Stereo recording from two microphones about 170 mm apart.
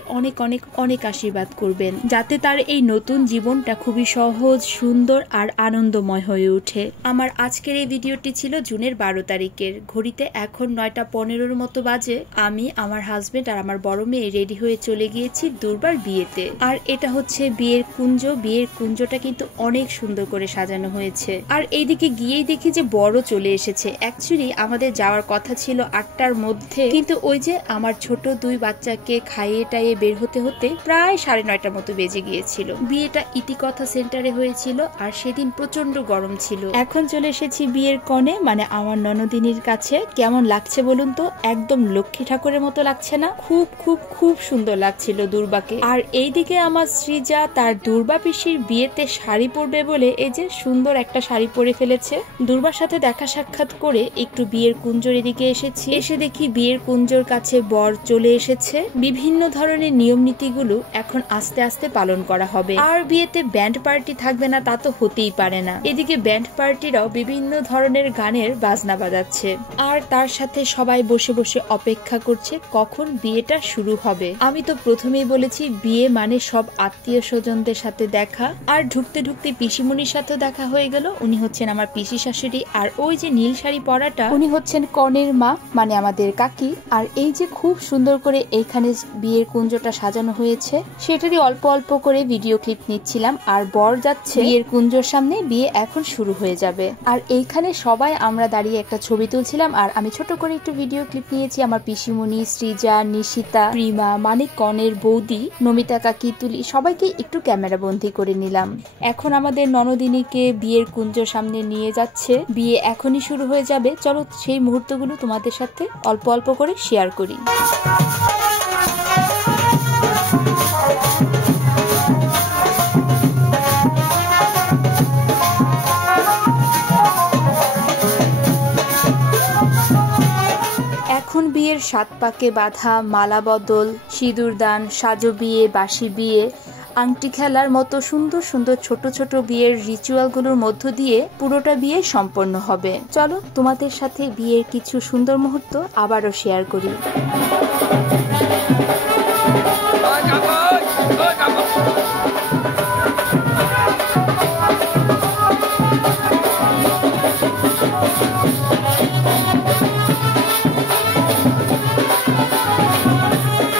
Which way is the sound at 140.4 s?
30° left (ahead or behind).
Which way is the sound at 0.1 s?
35° left (ahead or behind).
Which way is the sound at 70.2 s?
40° left (ahead or behind).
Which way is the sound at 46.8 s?
40° left (ahead or behind).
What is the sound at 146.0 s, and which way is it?
A woman's voice, 30° left (ahead or behind).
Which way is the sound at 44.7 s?
40° left (ahead or behind).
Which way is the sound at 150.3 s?
10° right (ahead or behind).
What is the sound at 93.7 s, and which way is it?
A woman's voice, 30° left (ahead or behind).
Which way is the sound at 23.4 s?
40° left (ahead or behind).